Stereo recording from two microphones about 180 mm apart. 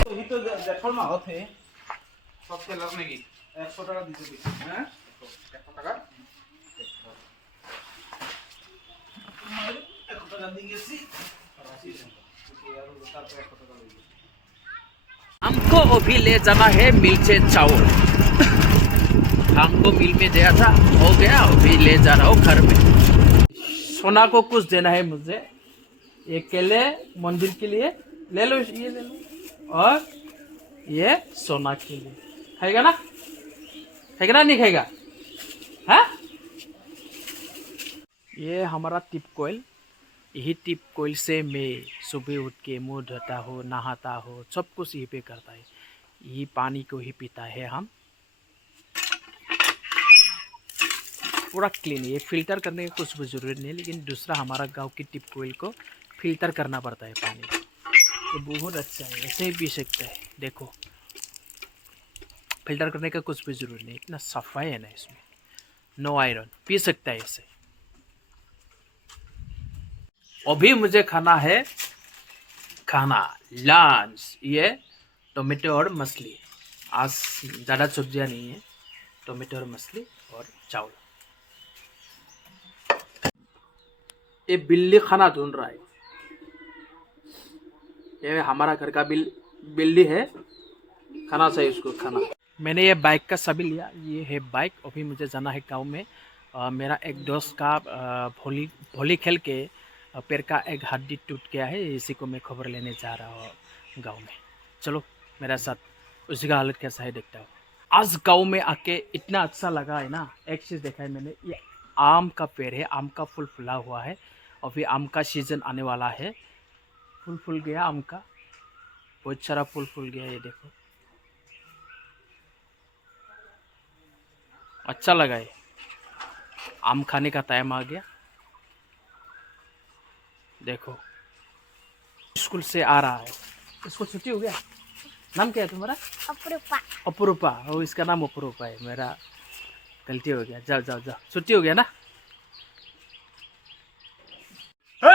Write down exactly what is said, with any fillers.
ही तो जेठल माहत है सब केलार नेকি একশো টাকা দিতে দিই হ্যাঁ একশো টাকা একশো টাকা দিয়ে গেছি हमको अभी ले जाना है मिल से चावल हमको मिल में दिया था हो गया अभी ले जा रहा हूँ घर में सोना को कुछ देना है मुझे ये केले मंदिर के लिए ले लो ये ले लो और ये सोना के लिए खाएगा ना खाएगा ना नहीं खाएगा हाँ ये हमारा टिप कोयल यही टिप कोयल से मैं सुबह उठ के मुँह धोता हो नहाता हो सब कुछ यही पे करता है ये पानी को ही पीता है हम पूरा क्लीन ये फिल्टर करने की कुछ भी ज़रूरत नहीं है लेकिन दूसरा हमारा गांव की टिप कोयल को फिल्टर करना पड़ता है पानी तो बहुत अच्छा है ऐसे ही पी सकते हैं देखो फिल्टर करने का कुछ भी ज़रूरत नहीं इतना सफाई है ना इसमें नो आयरन पी सकता है ऐसे अभी मुझे खाना है खाना लंच ये टोमेटो और मछली आज ज़्यादा सब्जियाँ नहीं है टोमेटो और मछली और चावल ये बिल्ली खाना ढूंढ रहा है ये हमारा घर का बिल बिल्ली है खाना चाहिए उसको खाना मैंने ये बाइक का सभी लिया ये है बाइक अभी मुझे जाना है गांव में आ, मेरा एक दोस्त का वॉली वॉली खेल के पैर का एक हड्डी टूट गया है इसी को मैं खबर लेने जा रहा हूँ गांव में चलो मेरा साथ उसी का हालत कैसा है देखता हूँ आज गांव में आके इतना अच्छा लगा है ना एक चीज़ देखा है मैंने ये आम का पेड़ है आम का फूल फुला हुआ है और फिर आम का सीजन आने वाला है फूल फूल गया आम का बहुत सारा फूल फूल गया ये देखो अच्छा लगा है आम खाने का टाइम आ गया देखो स्कूल से आ रहा है स्कूल छुट्टी हो गया नाम क्या है तुम्हारा अपरूपा अपरूपा वो इसका नाम अपरूपा है मेरा गलती हो गया जाओ जाओ जाओ छुट्टी हो गया ना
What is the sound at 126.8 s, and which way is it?
Speech, 10° left (ahead or behind).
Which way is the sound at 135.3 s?
15° left (ahead or behind).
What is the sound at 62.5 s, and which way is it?
Speech, 5° left (ahead or behind).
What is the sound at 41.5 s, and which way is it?
A man's voice, 5° left (ahead or behind).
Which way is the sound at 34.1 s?
15° left (ahead or behind).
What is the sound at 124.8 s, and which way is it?
Speech, 10° left (ahead or behind).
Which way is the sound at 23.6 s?
20° left (ahead or behind).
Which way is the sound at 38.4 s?
5° left (ahead or behind).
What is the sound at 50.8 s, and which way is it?
Stir, 10° right (ahead or behind).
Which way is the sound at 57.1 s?
10° right (ahead or behind).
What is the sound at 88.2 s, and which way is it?
Speech, 10° right (ahead or behind).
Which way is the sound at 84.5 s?
10° right (ahead or behind).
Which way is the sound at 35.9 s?
10° left (ahead or behind).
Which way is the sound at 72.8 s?
5° left (ahead or behind).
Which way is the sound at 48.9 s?
15° right (ahead or behind).